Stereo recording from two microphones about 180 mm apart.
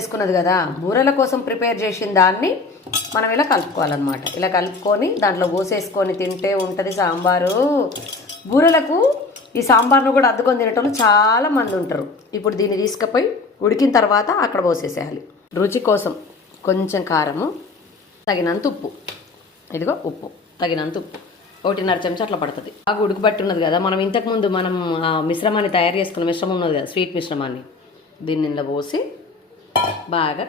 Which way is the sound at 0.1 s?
15° left (ahead or behind).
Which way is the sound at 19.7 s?
15° left (ahead or behind).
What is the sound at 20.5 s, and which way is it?
Speech, 25° left (ahead or behind).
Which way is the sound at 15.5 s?
15° left (ahead or behind).